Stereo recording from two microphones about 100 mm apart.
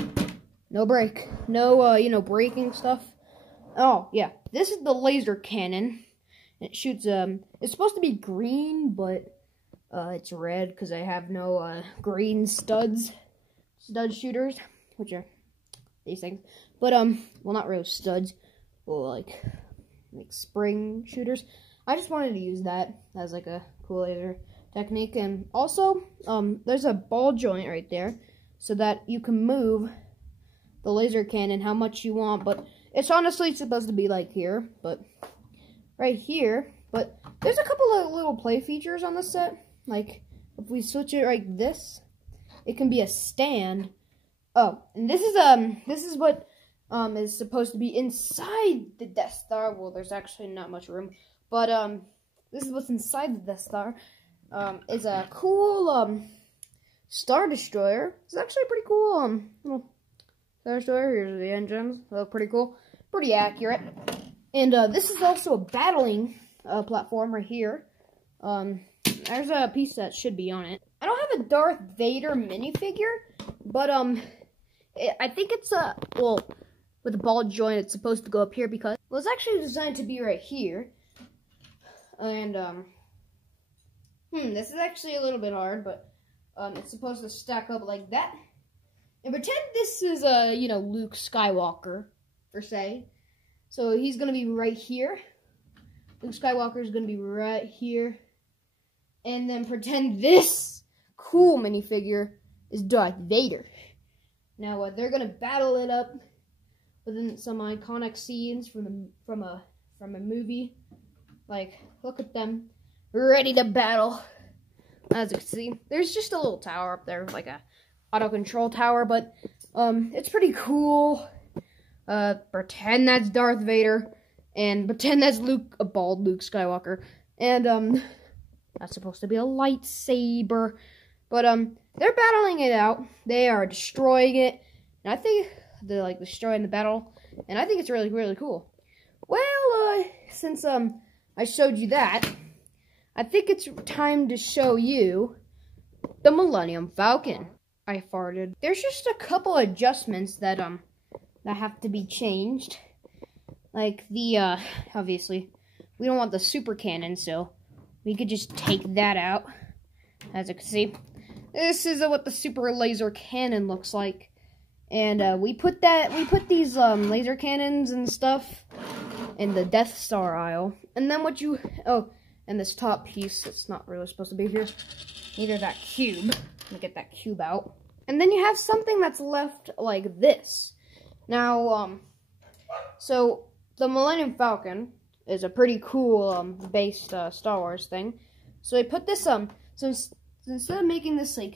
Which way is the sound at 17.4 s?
50° right (ahead or behind).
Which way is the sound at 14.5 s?
25° right (ahead or behind).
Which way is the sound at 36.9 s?
40° right (ahead or behind).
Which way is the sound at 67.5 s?
10° right (ahead or behind).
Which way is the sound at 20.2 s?
35° right (ahead or behind).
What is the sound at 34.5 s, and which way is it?
Speech, 50° right (ahead or behind).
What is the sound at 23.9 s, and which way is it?
A woman's voice, 25° right (ahead or behind).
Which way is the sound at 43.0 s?
70° right (ahead or behind).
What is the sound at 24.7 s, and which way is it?
Speech, 40° right (ahead or behind).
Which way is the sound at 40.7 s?
55° right (ahead or behind).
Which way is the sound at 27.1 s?
10° right (ahead or behind).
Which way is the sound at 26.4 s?
50° right (ahead or behind).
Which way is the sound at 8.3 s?
85° right.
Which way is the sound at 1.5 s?
75° right (ahead or behind).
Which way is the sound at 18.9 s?
75° right (ahead or behind).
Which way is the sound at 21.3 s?
50° right (ahead or behind).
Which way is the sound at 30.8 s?
50° right (ahead or behind).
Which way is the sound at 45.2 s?
5° right (ahead or behind).